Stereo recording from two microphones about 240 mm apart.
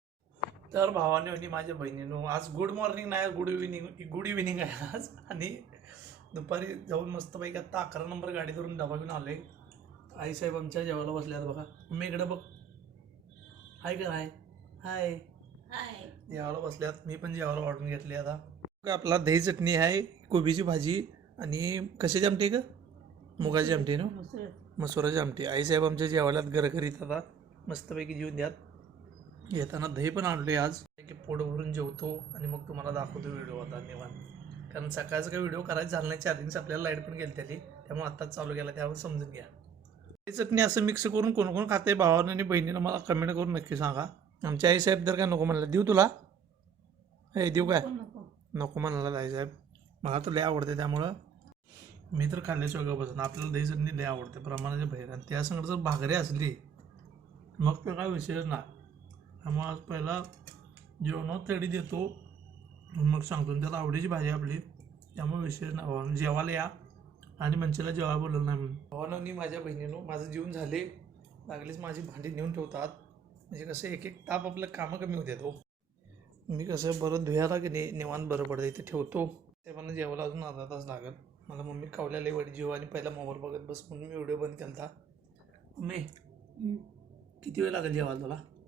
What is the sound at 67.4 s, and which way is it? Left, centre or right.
A man's voice, centre.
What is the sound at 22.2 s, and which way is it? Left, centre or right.
A man's voice, right.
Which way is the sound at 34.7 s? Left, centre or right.
Centre.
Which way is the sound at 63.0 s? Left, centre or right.
Centre.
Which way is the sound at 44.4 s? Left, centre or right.
Centre.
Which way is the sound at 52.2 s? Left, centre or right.
Centre.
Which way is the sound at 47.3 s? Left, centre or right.
Centre.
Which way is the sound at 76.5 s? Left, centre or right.
Centre.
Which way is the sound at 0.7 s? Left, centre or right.
Centre.